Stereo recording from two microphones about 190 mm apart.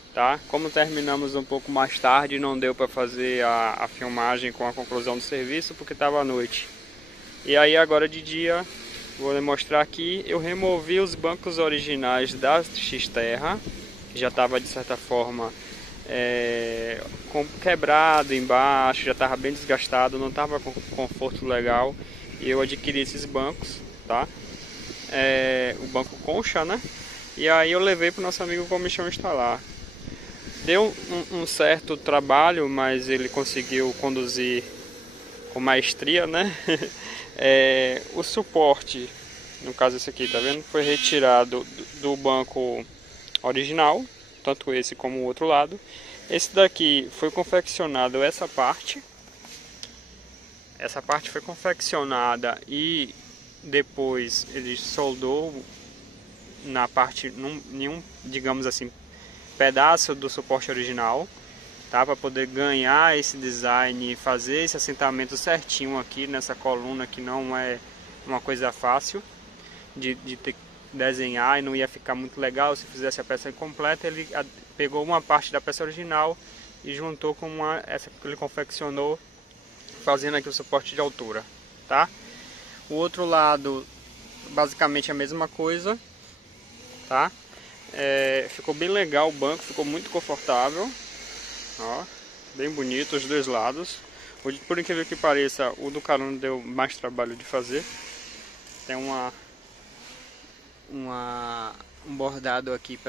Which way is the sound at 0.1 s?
Centre (ahead or behind).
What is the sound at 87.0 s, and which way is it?
Speech, centre (ahead or behind).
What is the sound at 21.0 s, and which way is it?
Speech, centre (ahead or behind).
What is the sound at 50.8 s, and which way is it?
Speech, 5° right (ahead or behind).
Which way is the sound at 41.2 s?
5° right (ahead or behind).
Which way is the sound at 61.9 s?
15° right (ahead or behind).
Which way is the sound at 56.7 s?
15° right (ahead or behind).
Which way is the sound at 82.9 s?
15° right (ahead or behind).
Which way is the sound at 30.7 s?
Centre (ahead or behind).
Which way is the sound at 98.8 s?
10° right (ahead or behind).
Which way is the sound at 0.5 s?
15° left (ahead or behind).